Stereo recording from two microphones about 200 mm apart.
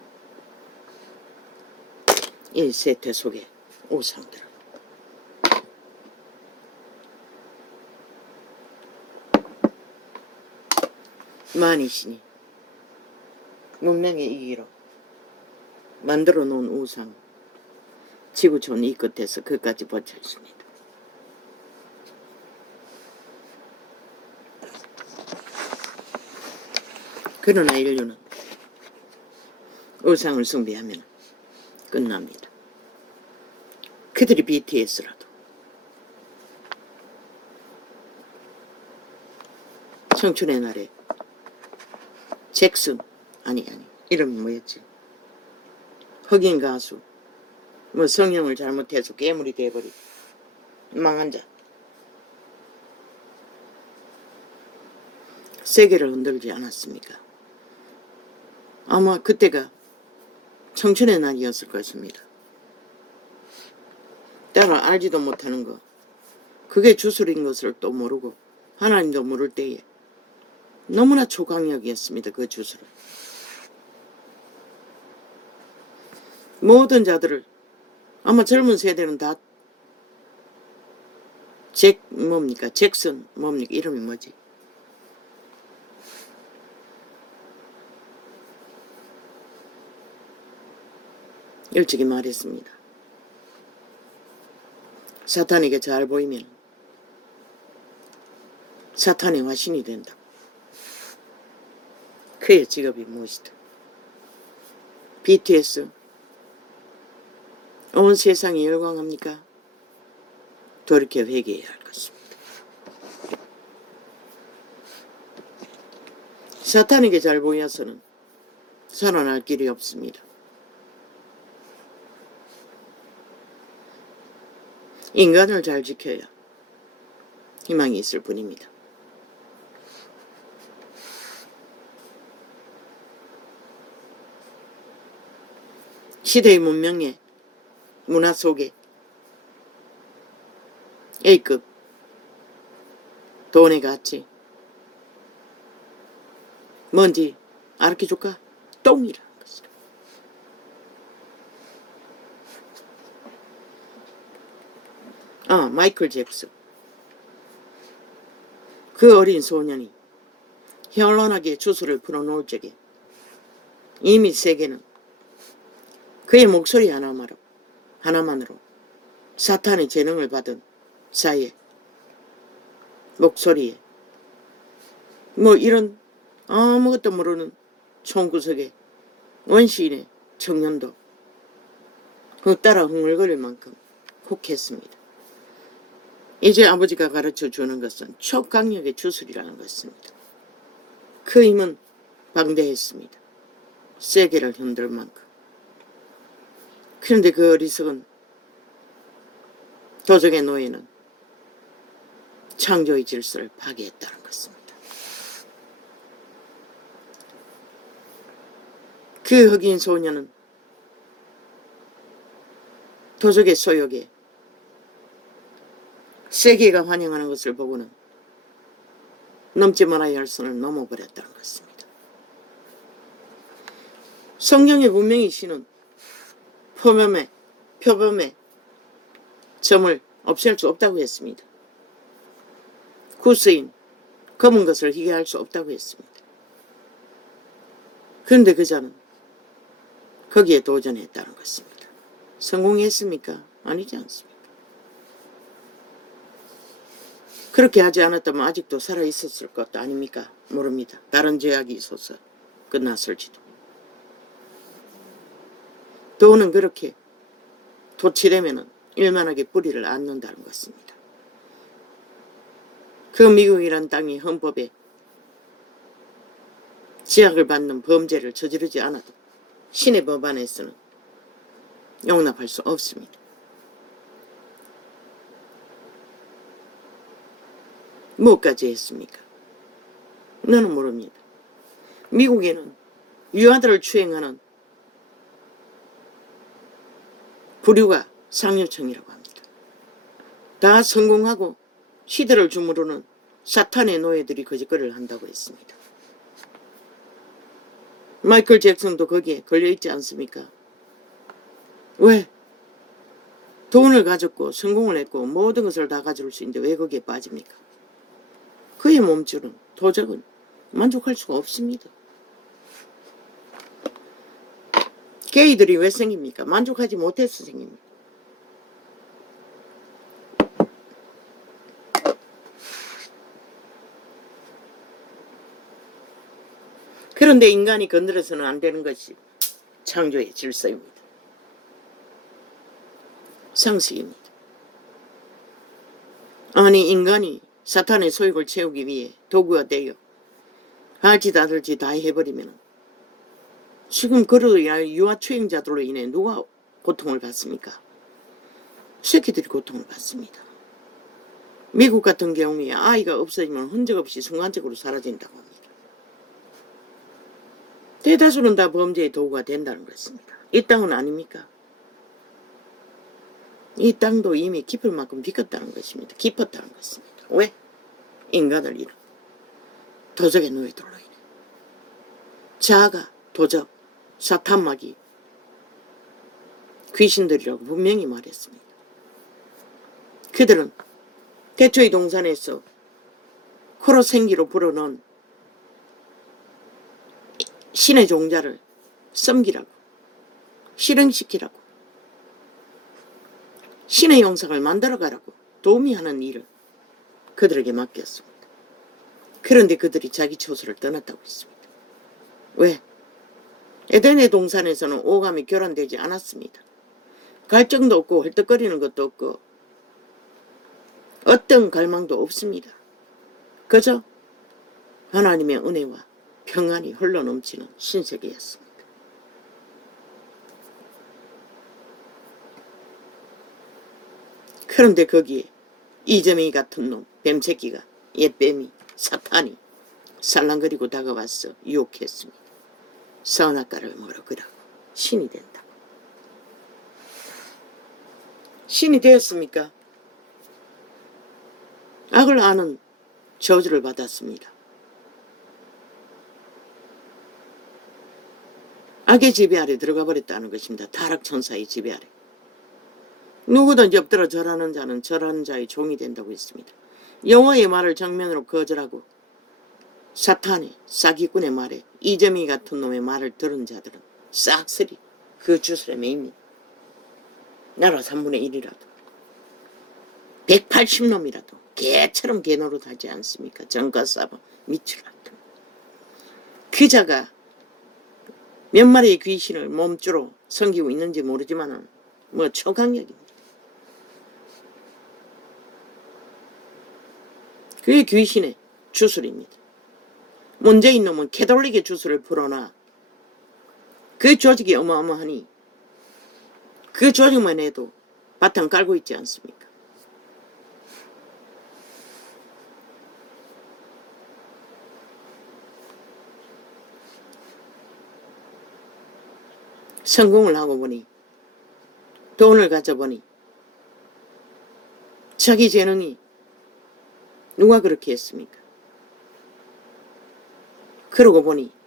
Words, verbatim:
일 세트 속에 우상 들어. 만이시니 문명의 이기로 만들어 놓은 우상 지구촌 이 끝에서 그까지 버텨 있습니다. 그러나 인류는 우상을 숭배하면 끝납니다. 그들이 비티에스라도 청춘의 날에 잭슨 아니 아니 이름이 뭐였지? 흑인 가수 뭐 성형을 잘못해서 괴물이 돼버리고 망한 자 세계를 흔들지 않았습니까? 아마 그때가 청춘의 날이었을 것입니다. 따라 알지도 못하는 거 그게 주술인 것을 또 모르고 하나님도 모를 때에 너무나 초강력이었습니다. 그 주술은 모든 자들을 아마 젊은 세대는 다 잭 뭡니까 잭슨 뭡니까 이름이 뭐지 일찍이 말했습니다. 사탄에게 잘 보이면 사탄의 화신이 된다. 그의 직업이 무엇이다. 비티에스 온 세상이 열광합니까? 돌이켜 회개해야 할 것입니다. 사탄에게 잘 보여서는 살아날 길이 없습니다. 인간을 잘 지켜야 희망이 있을 뿐입니다. 시대의 문명의 문화 속에 A급 돈의 가치 뭔지 알려줄까? 똥이라는 것이다. 아, 마이클 잭슨. 그 어린 소년이 현란하게 주술을 풀어놓을 적에 이미 세계는 그의 목소리 하나만으로, 하나만으로 사탄의 재능을 받은 사이에 목소리에 뭐 이런 아무것도 모르는 총구석에 원시인의 청년도 그 따라 흥얼거릴 만큼 혹했습니다. 이제 아버지가 가르쳐 주는 것은 초강력의 주술이라는 것입니다. 그 힘은 방대했습니다. 세계를 흔들 만큼. 그런데 그 어리석은 도적의 노예는 창조의 질서를 파괴했다는 것입니다. 그 흑인 소녀는 도적의 소욕에 세계가 환영하는 것을 보고는 넘지 말아야 할 선을 넘어버렸다는 것입니다. 성경에 분명히 신은 표범의, 표범의 점을 없앨 수 없다고 했습니다. 구스인, 검은 것을 희게 할 수 없다고 했습니다. 그런데 그자는 거기에 도전했다는 것입니다. 성공했습니까? 아니지 않습니까? 그렇게 하지 않았다면 아직도 살아있었을 것도 아닙니까? 모릅니다. 다른 죄악이 있어서 끝났을지도. 돈은 그렇게 도취되면 일만하게 뿌리를 앓는다는 것입니다. 그 미국이란 땅이 헌법에 지약을 받는 범죄를 저지르지 않아도 신의 법 안에서는 용납할 수 없습니다. 뭐까지 했습니까? 너는 모릅니다. 미국에는 유아들을 추행하는 부류가 상류층이라고 합니다. 다 성공하고 시대를 주무르는 사탄의 노예들이 거짓거리를 한다고 했습니다. 마이클 잭슨도 거기에 걸려있지 않습니까? 왜? 돈을 가졌고 성공을 했고 모든 것을 다 가질 수 있는데 왜 거기에 빠집니까? 그의 몸줄은, 도적은 만족할 수가 없습니다. 게이들이 왜 생깁니까? 만족하지 못해서 생깁니다. 그런데 인간이 건드려서는 안 되는 것이 창조의 질서입니다. 상식입니다. 아니 인간이 사탄의 소욕을 채우기 위해 도구가 되어 할지 다들지 다 해버리면 지금 그로 인하여 유아추행자들로 인해 누가 고통을 받습니까? 새끼들이 고통을 받습니다. 미국 같은 경우에 아이가 없어지면 흔적 없이 순간적으로 사라진다고 합니다. 대다수는 다 범죄의 도구가 된다는 것입니다. 이 땅은 아닙니까? 이 땅도 이미 깊을 만큼 비켰다는 것입니다. 깊었다는 것입니다. 왜? 인간을 잃어 도적의 노예들로 인해 자아가 도적, 사탄마귀, 귀신들이라고 분명히 말했습니다. 그들은 태초의 동산에서 코로 생기로 불어넣은 신의 종자를 섬기라고, 실행시키라고, 신의 영상을 만들어가라고 도우미하는 일을 그들에게 맡겼습니다. 그런데 그들이 자기 처소를 떠났다고 했습니다. 왜? 에덴의 동산에서는 오감이 결란되지 않았습니다. 갈증도 없고 헐떡거리는 것도 없고 어떤 갈망도 없습니다. 그저 하나님의 은혜와 평안이 흘러넘치는 신세계였습니다. 그런데 거기에 이재명이 같은 놈, 뱀새끼가, 옛뱀이, 사탄이 살랑거리고 다가와서 유혹했습니다. 선악과를 먹으라고 신이 된다고. 신이 되었습니까? 악을 아는 저주를 받았습니다. 악의 지배 아래 들어가 버렸다는 것입니다. 타락천사의 지배 아래. 누구든지 엎드려 절하는 자는 절하는 자의 종이 된다고 했습니다. 여호와의 말을 정면으로 거절하고 사탄의 사기꾼의 말에 이재명이 같은 놈의 말을 들은 자들은 싹쓸이 그 주술에 매입니다. 나라 삼분의 일이라도 백팔십 놈이라도 개처럼 개노릇하지 않습니까? 정가사바 미칠라도 그 자가 몇 마리의 귀신을 몸주로 섬기고 있는지 모르지만 뭐 초강력입니다. 그게 귀신의 주술입니다. 문제인 놈은 캐톨릭의 주술을 풀어놔 그 조직이 어마어마하니 그 조직만 해도 바탕 깔고 있지 않습니까? 성공을 하고 보니 돈을 가져보니 자기 재능이 누가 그렇게 했습니까? 그러고 보니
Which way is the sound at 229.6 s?
35° right (ahead or behind).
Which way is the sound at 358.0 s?
35° right (ahead or behind).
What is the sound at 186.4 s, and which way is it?
Speech, 40° right (ahead or behind).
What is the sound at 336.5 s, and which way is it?
Speech, 40° right (ahead or behind).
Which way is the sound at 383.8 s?
40° right (ahead or behind).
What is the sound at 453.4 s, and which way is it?
Speech, 35° right (ahead or behind).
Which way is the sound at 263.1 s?
40° right (ahead or behind).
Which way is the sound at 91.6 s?
40° right (ahead or behind).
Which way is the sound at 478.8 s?
35° right (ahead or behind).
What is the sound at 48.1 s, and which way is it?
Speech, 35° right (ahead or behind).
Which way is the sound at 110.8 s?
40° right (ahead or behind).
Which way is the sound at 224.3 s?
40° right (ahead or behind).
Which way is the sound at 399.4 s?
40° right (ahead or behind).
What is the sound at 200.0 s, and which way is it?
Speech, 40° right (ahead or behind).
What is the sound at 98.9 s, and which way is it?
Speech, 40° right (ahead or behind).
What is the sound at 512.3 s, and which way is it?
Speech, 40° right (ahead or behind).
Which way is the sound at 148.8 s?
35° right (ahead or behind).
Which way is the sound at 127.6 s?
35° right (ahead or behind).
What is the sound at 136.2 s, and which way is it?
Speech, 40° right (ahead or behind).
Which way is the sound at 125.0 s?
35° right (ahead or behind).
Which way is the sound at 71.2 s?
35° right (ahead or behind).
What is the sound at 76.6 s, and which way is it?
Speech, 40° right (ahead or behind).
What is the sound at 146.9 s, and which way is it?
Speech, 35° right (ahead or behind).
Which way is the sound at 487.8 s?
35° right (ahead or behind).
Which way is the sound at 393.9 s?
35° right (ahead or behind).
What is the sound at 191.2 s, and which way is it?
Speech, 35° right (ahead or behind).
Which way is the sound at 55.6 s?
40° right (ahead or behind).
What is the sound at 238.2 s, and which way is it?
Speech, 40° right (ahead or behind).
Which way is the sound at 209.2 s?
40° right (ahead or behind).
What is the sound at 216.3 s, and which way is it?
Speech, 45° right (ahead or behind).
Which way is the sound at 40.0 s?
40° right (ahead or behind).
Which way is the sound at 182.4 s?
35° right (ahead or behind).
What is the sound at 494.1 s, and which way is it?
Speech, 35° right (ahead or behind).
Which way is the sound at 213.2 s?
40° right (ahead or behind).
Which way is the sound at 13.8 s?
50° right (ahead or behind).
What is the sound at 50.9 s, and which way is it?
Speech, 50° right (ahead or behind).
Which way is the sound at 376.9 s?
40° right (ahead or behind).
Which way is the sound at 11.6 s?
40° right (ahead or behind).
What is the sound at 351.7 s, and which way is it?
Speech, 35° right (ahead or behind).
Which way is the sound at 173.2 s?
35° right (ahead or behind).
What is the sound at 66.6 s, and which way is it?
Speech, 40° right (ahead or behind).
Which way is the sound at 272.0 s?
40° right (ahead or behind).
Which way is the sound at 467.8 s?
45° right (ahead or behind).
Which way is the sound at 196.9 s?
40° right (ahead or behind).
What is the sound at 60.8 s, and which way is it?
Speech, 35° right (ahead or behind).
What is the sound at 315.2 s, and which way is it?
Speech, 40° right (ahead or behind).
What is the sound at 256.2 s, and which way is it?
Speech, 40° right (ahead or behind).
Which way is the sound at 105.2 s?
40° right (ahead or behind).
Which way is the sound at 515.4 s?
40° right (ahead or behind).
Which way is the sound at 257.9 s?
40° right (ahead or behind).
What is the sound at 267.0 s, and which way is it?
Speech, 40° right (ahead or behind).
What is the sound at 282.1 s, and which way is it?
Speech, 40° right (ahead or behind).